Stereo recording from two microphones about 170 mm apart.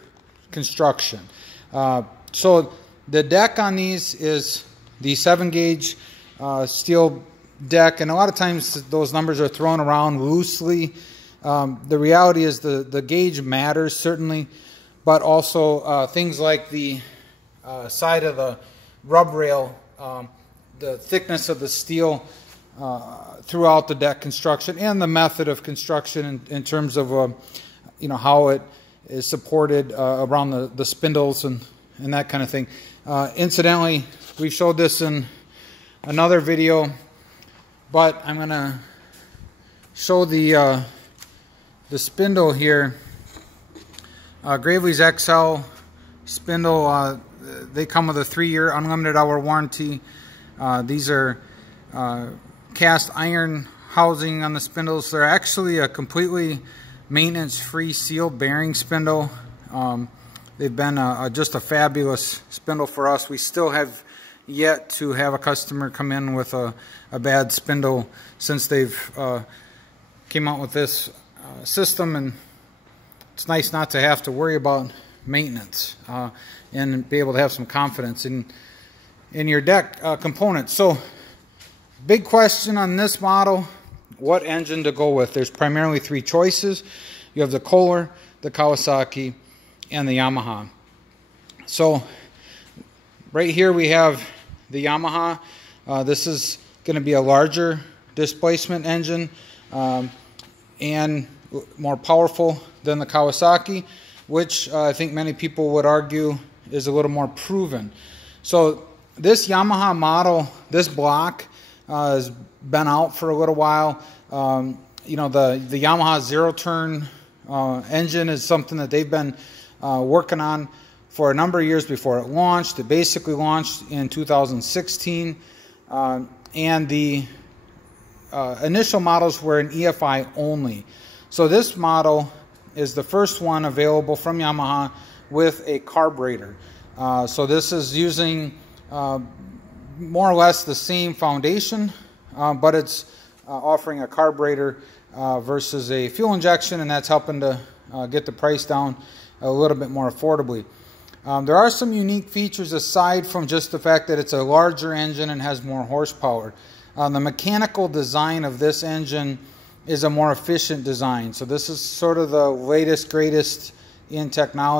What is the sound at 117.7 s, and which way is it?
A man's voice, 20° left (ahead or behind).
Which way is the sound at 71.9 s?
10° left (ahead or behind).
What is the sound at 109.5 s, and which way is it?
Speech, 10° left (ahead or behind).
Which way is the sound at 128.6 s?
15° left (ahead or behind).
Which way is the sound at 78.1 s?
25° left (ahead or behind).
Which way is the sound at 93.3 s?
5° right (ahead or behind).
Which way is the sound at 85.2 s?
5° right (ahead or behind).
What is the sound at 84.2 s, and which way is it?
Speech, 5° left (ahead or behind).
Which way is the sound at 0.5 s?
10° right (ahead or behind).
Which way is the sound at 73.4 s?
15° left (ahead or behind).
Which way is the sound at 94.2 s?
5° right (ahead or behind).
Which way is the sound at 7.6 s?
5° left (ahead or behind).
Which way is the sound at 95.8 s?
5° right (ahead or behind).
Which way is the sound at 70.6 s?
15° left (ahead or behind).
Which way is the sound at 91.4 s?
5° right (ahead or behind).